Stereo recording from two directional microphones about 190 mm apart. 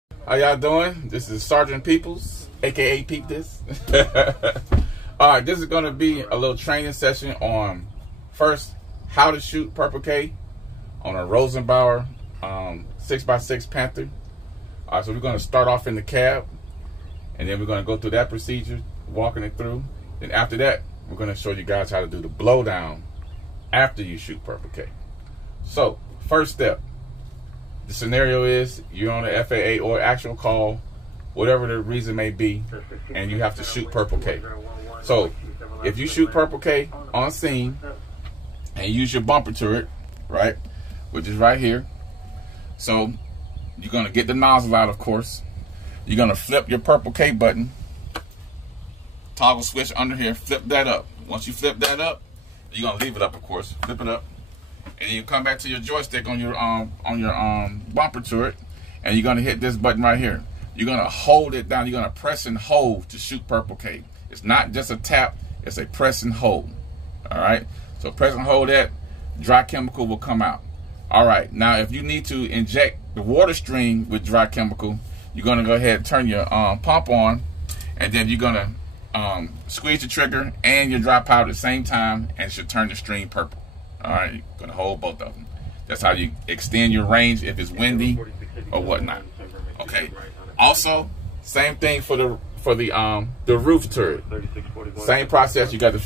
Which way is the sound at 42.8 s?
50° right (ahead or behind).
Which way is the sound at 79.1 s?
55° right (ahead or behind).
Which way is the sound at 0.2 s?
15° right (ahead or behind).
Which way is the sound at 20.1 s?
10° right (ahead or behind).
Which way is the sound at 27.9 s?
15° right (ahead or behind).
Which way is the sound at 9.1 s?
10° right (ahead or behind).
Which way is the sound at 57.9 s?
50° right (ahead or behind).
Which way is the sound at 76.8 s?
55° right (ahead or behind).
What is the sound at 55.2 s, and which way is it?
Speech, 60° right (ahead or behind).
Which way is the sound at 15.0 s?
5° right (ahead or behind).